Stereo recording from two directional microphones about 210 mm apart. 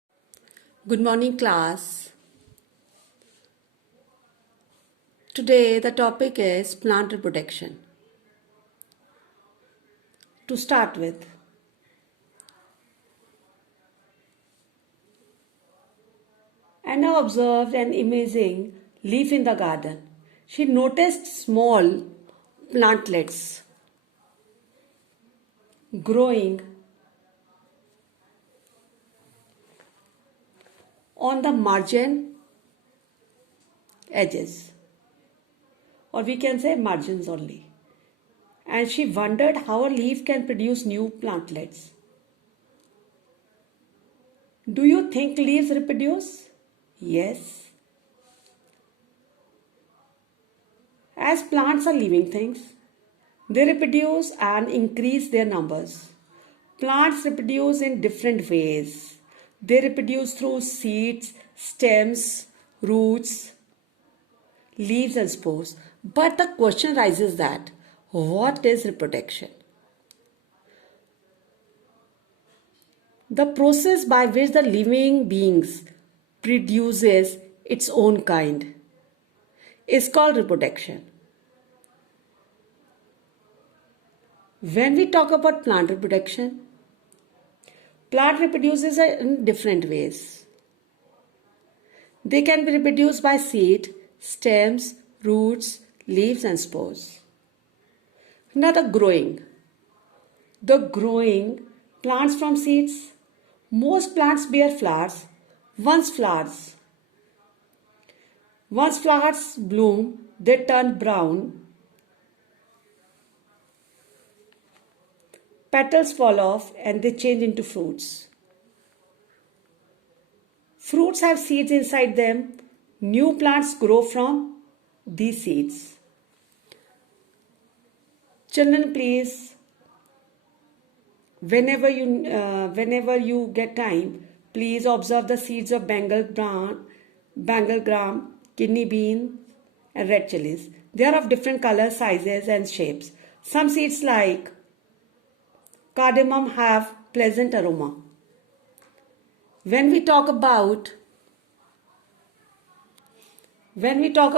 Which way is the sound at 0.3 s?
40° right (ahead or behind).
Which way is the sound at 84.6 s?
30° right (ahead or behind).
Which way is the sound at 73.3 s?
30° right (ahead or behind).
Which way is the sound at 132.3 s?
30° right (ahead or behind).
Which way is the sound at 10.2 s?
30° right (ahead or behind).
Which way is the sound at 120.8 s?
30° right (ahead or behind).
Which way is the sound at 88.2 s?
30° right (ahead or behind).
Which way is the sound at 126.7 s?
30° right (ahead or behind).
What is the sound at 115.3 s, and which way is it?
A woman's voice, 30° right (ahead or behind).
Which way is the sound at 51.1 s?
30° right (ahead or behind).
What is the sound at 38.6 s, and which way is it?
A woman's voice, 30° right (ahead or behind).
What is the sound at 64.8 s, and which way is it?
Speech, 30° right (ahead or behind).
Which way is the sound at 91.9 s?
30° right (ahead or behind).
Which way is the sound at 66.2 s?
30° right (ahead or behind).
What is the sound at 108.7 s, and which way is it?
A woman's voice, 30° right (ahead or behind).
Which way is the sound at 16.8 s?
30° right (ahead or behind).